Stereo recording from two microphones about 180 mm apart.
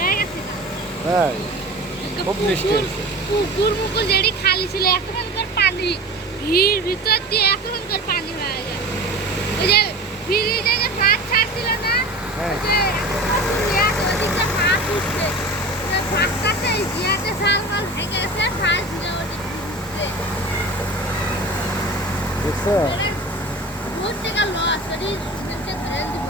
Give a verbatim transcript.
তাই খুব মিষ্টি পুকুর মুকুর যেটি খালি ছিল এখনকার পানি ভিড় ভিতর দিয়ে এখনকার পানি হয়ে যায় ওই যে ফ্রিজে যে মাছ ছাড়ছিল না যে ওদিকে মাছ উঠছে মাছটাতে জিয়াতে ফাল ফাল ভেঙে গেছে ফাল ছিল ওদিকে বুঝছো বহুত টাকা লস ওটি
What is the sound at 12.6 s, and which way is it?
Speech, 60° left (ahead or behind).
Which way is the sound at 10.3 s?
55° left (ahead or behind).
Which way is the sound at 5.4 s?
65° left (ahead or behind).